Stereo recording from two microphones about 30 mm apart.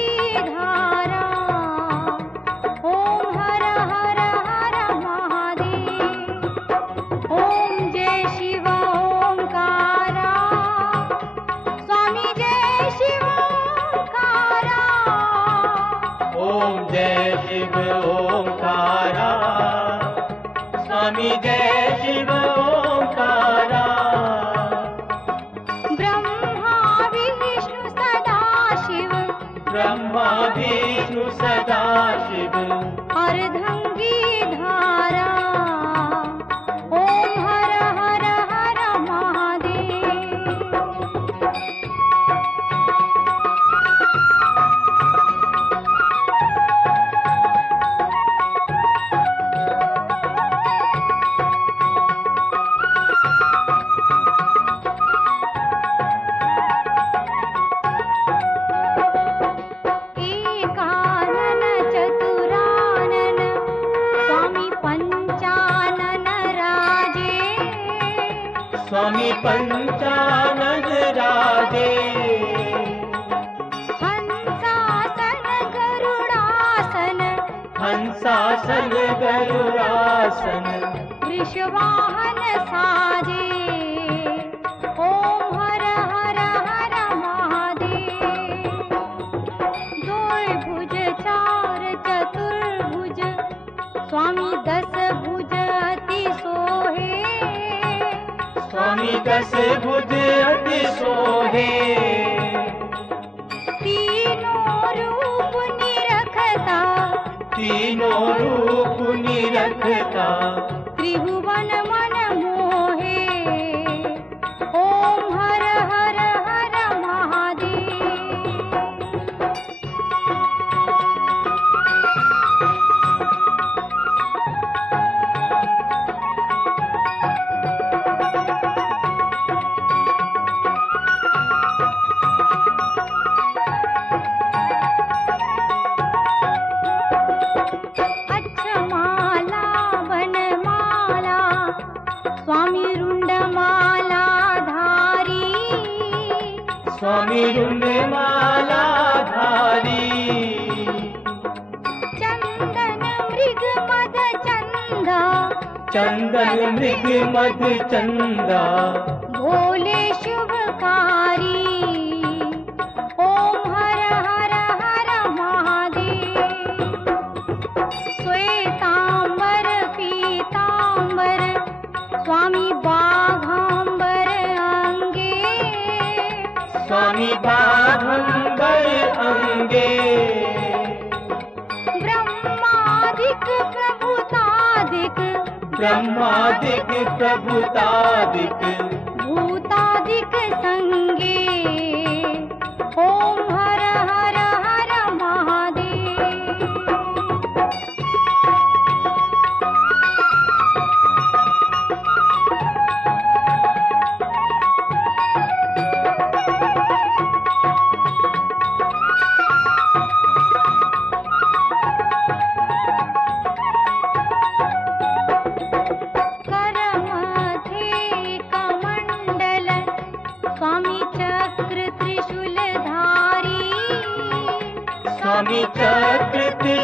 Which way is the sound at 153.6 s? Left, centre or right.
Left.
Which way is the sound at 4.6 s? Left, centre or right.
Left.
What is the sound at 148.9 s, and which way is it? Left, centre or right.
Music, left.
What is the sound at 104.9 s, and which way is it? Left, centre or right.
Music, left.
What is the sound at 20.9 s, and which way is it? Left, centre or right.
Music, left.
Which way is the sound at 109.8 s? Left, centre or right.
Left.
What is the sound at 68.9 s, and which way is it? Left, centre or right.
Music, centre.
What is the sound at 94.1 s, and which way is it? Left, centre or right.
Music, left.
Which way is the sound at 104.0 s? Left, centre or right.
Left.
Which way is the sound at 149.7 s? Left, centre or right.
Left.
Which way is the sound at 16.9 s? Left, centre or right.
Left.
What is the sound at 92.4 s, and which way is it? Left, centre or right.
Music, centre.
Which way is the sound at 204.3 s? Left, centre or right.
Left.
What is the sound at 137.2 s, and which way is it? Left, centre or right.
Music, left.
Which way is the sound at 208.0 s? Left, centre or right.
Left.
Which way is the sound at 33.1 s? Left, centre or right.
Left.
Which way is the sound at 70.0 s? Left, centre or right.
Left.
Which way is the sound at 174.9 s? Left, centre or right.
Left.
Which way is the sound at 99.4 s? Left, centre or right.
Centre.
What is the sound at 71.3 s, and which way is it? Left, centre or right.
Music, left.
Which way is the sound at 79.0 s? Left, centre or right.
Left.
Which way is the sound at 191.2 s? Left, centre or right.
Left.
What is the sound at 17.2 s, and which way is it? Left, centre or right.
Music, left.